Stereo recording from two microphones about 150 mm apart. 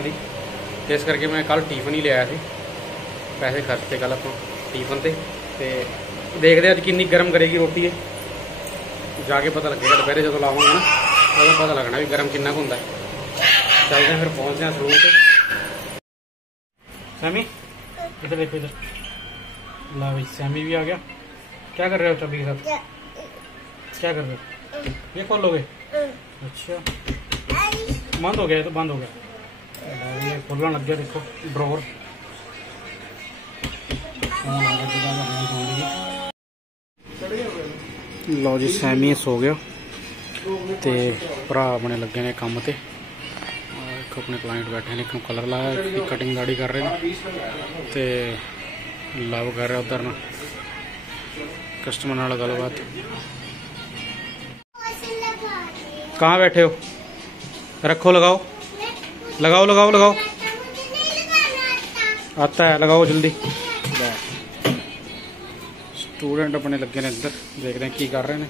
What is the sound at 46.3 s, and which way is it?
Speech, 5° right (ahead or behind).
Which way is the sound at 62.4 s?
15° left (ahead or behind).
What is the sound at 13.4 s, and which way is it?
Speech, 90° left.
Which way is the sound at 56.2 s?
10° left (ahead or behind).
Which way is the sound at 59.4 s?
5° left (ahead or behind).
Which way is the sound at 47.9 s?
5° left (ahead or behind).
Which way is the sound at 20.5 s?
5° right (ahead or behind).